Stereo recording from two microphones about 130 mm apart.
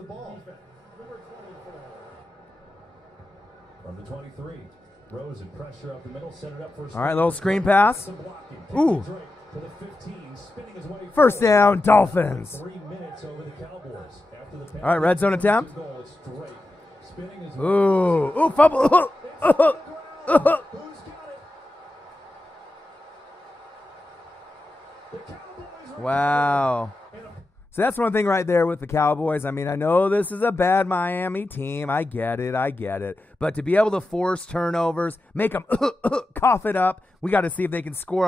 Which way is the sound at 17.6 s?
10° left (ahead or behind).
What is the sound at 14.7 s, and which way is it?
Speech, 10° left (ahead or behind).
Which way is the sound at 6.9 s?
15° left (ahead or behind).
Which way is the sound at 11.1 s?
20° left (ahead or behind).